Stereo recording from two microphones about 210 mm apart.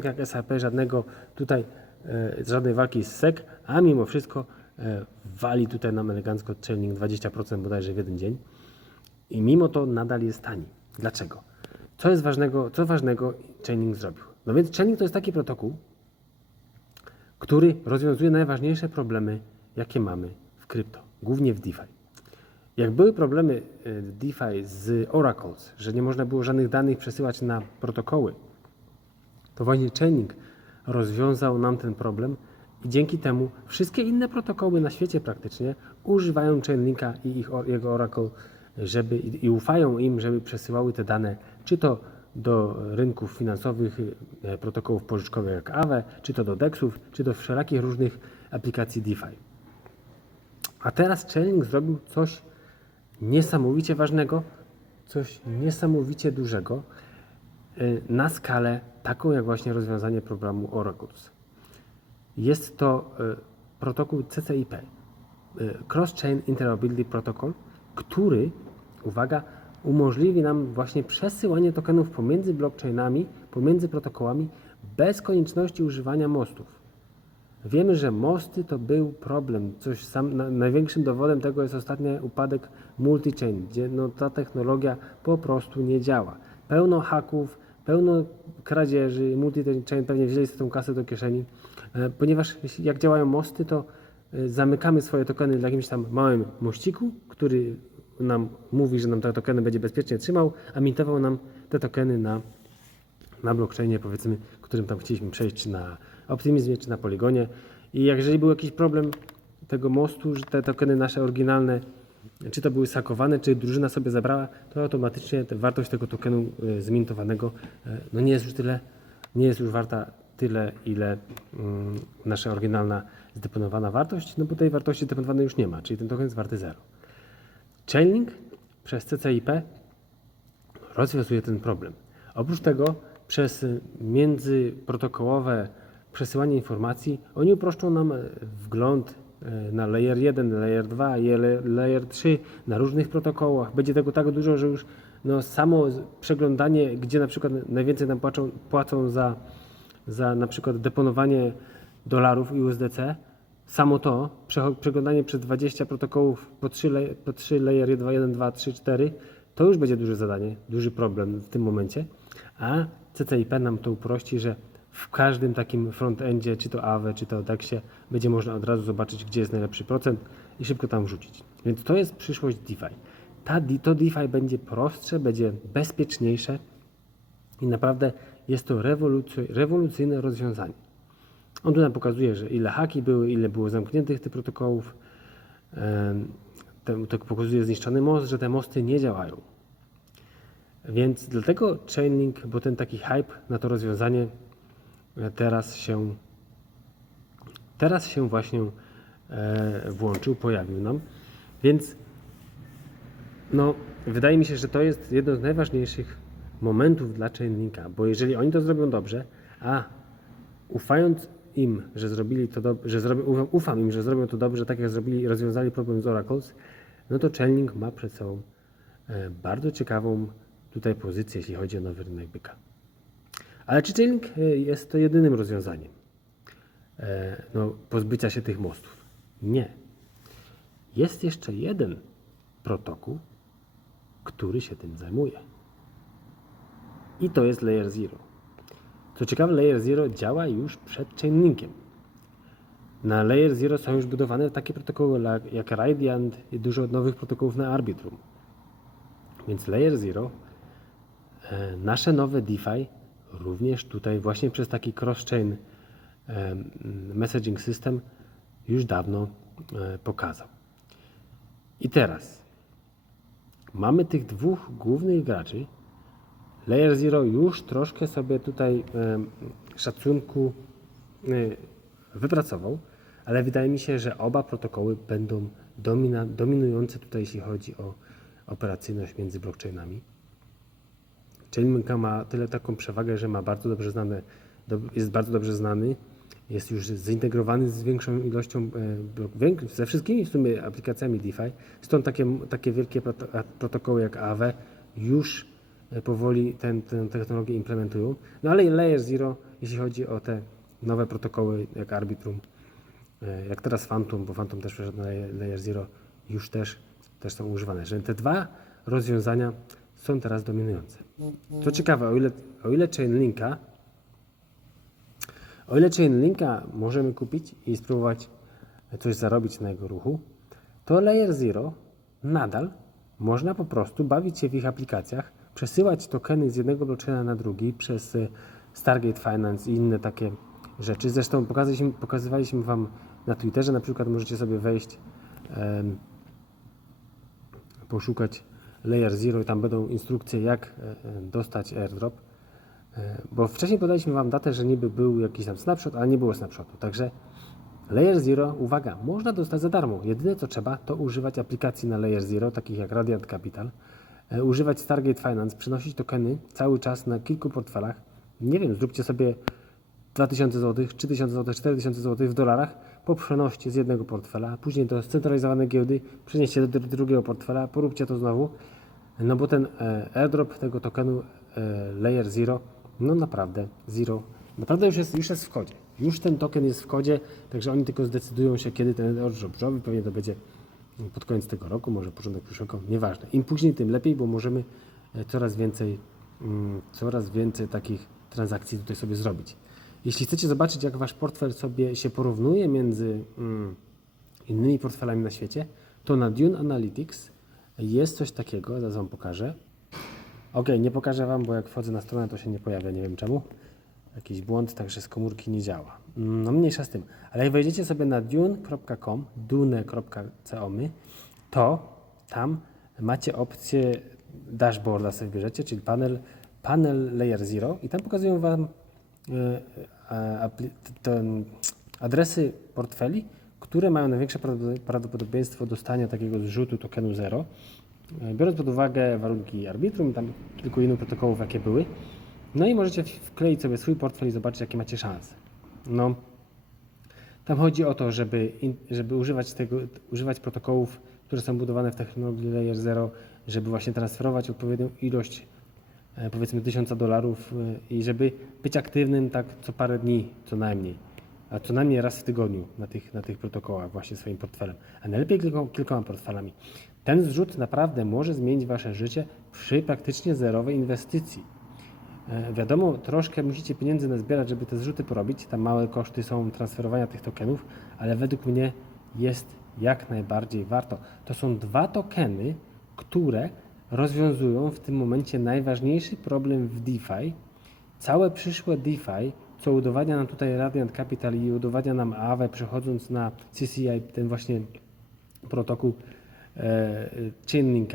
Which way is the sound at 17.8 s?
15° right (ahead or behind).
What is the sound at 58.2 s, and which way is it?
Speech, 10° right (ahead or behind).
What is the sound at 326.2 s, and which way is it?
Speech, 15° right (ahead or behind).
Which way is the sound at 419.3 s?
10° right (ahead or behind).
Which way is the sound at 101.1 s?
75° left (ahead or behind).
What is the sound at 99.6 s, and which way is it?
A man's voice, 10° right (ahead or behind).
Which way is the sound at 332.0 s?
15° right (ahead or behind).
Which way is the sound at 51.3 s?
10° right (ahead or behind).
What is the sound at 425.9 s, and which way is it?
Speech, 10° right (ahead or behind).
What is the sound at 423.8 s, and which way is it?
Speech, 10° right (ahead or behind).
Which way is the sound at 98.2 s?
70° left (ahead or behind).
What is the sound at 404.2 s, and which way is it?
Speech, centre (ahead or behind).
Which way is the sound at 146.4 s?
10° right (ahead or behind).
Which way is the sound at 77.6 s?
10° right (ahead or behind).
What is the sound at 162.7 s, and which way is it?
Speech, 10° right (ahead or behind).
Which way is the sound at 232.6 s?
10° right (ahead or behind).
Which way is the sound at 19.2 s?
10° right (ahead or behind).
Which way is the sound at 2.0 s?
60° left (ahead or behind).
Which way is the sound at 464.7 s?
10° right (ahead or behind).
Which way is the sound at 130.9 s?
10° right (ahead or behind).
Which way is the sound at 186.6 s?
5° right (ahead or behind).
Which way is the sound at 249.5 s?
10° right (ahead or behind).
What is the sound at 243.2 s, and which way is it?
Speech, 10° right (ahead or behind).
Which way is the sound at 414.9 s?
10° right (ahead or behind).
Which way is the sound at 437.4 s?
15° right (ahead or behind).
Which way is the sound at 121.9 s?
10° right (ahead or behind).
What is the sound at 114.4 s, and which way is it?
A man's voice, 75° left (ahead or behind).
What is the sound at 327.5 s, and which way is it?
Speech, 15° right (ahead or behind).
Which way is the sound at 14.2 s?
10° right (ahead or behind).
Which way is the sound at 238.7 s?
10° right (ahead or behind).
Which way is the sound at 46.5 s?
10° right (ahead or behind).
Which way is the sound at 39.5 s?
15° right (ahead or behind).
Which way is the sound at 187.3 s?
5° right (ahead or behind).